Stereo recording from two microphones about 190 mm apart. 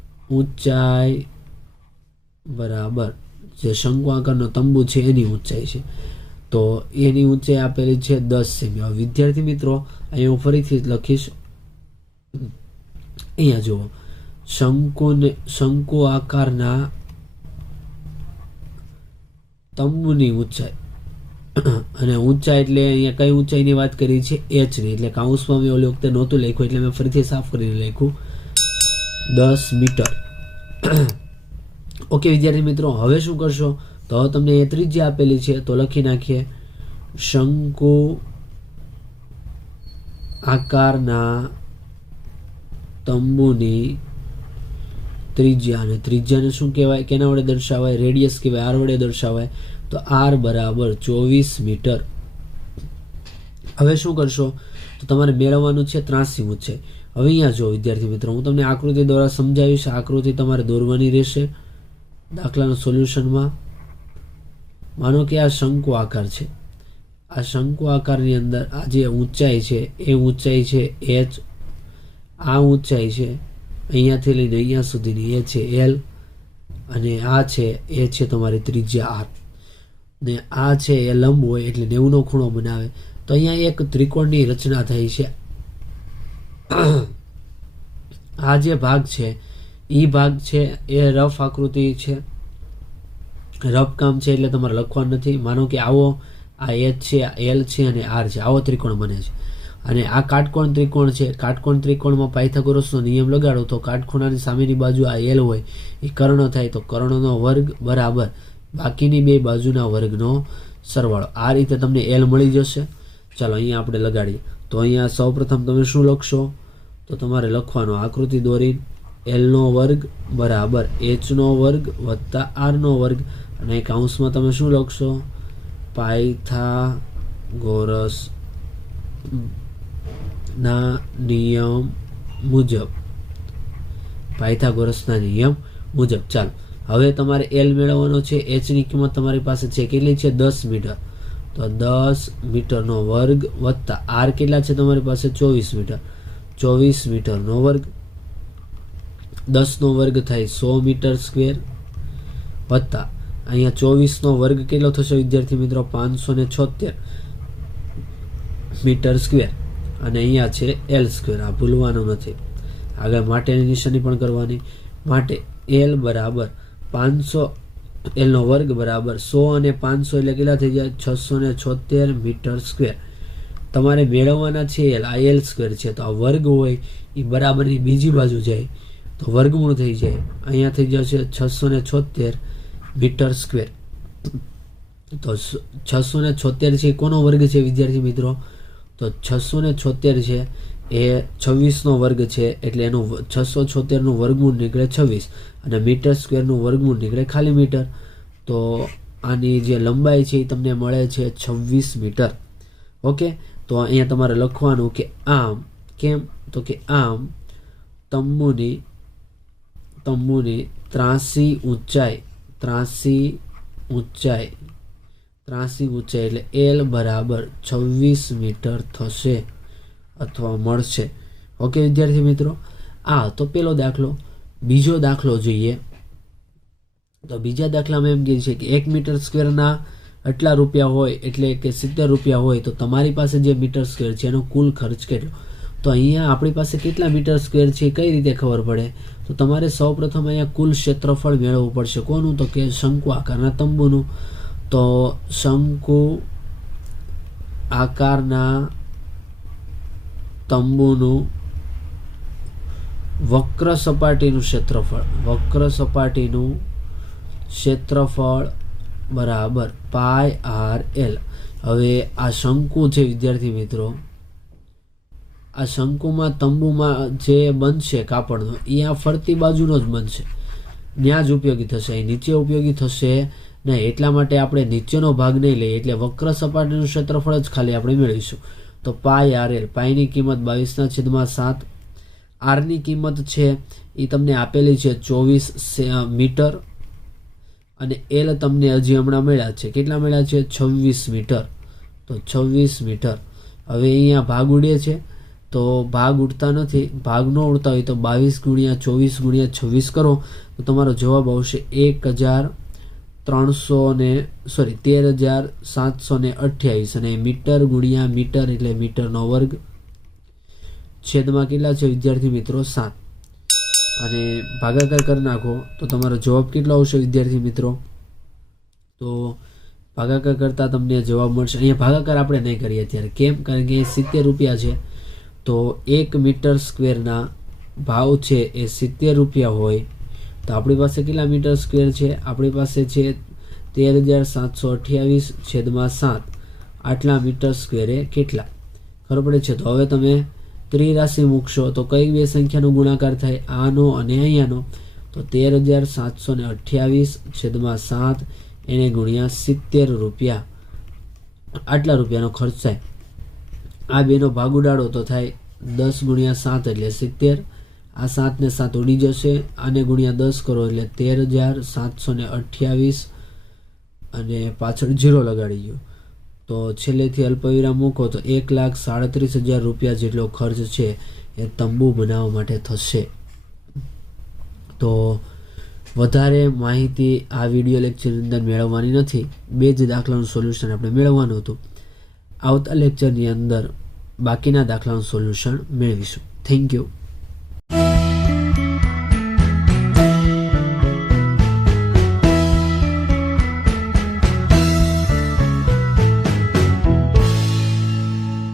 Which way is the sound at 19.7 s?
30° left (ahead or behind).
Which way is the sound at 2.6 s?
30° left (ahead or behind).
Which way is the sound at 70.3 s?
30° left (ahead or behind).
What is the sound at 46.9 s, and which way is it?
Speech, 30° left (ahead or behind).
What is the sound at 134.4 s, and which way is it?
Speech, 30° left (ahead or behind).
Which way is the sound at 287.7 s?
25° left (ahead or behind).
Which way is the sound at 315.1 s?
25° left (ahead or behind).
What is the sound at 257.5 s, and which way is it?
Speech, 30° left (ahead or behind).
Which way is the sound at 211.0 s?
30° left (ahead or behind).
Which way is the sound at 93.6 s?
30° left (ahead or behind).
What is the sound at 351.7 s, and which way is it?
Speech, 30° left (ahead or behind).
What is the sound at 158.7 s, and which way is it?
Speech, 25° left (ahead or behind).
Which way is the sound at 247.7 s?
25° left (ahead or behind).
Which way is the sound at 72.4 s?
30° left (ahead or behind).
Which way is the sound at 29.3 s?
30° left (ahead or behind).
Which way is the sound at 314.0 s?
20° left (ahead or behind).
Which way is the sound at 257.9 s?
30° left (ahead or behind).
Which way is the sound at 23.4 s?
30° left (ahead or behind).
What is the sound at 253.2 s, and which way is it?
Speech, 25° left (ahead or behind).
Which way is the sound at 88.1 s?
25° left (ahead or behind).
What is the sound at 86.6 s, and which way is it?
Throat clearing, 25° left (ahead or behind).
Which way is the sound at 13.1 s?
30° left (ahead or behind).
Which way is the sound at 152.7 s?
30° left (ahead or behind).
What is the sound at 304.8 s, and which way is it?
Speech, 25° left (ahead or behind).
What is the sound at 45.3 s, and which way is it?
Speech, 30° left (ahead or behind).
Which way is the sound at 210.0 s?
30° left (ahead or behind).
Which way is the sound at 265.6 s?
30° left (ahead or behind).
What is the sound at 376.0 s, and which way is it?
Speech, 25° left (ahead or behind).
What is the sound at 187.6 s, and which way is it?
Speech, 30° left (ahead or behind).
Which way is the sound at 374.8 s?
25° left (ahead or behind).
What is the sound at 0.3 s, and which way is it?
Speech, 30° left (ahead or behind).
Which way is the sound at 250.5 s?
25° left (ahead or behind).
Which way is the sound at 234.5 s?
30° left (ahead or behind).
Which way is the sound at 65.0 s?
30° left (ahead or behind).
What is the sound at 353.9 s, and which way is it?
Speech, 30° left (ahead or behind).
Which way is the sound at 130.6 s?
30° left (ahead or behind).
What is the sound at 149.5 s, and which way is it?
Speech, 30° left (ahead or behind).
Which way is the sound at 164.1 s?
30° left (ahead or behind).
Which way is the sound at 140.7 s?
30° left (ahead or behind).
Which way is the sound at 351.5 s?
25° left (ahead or behind).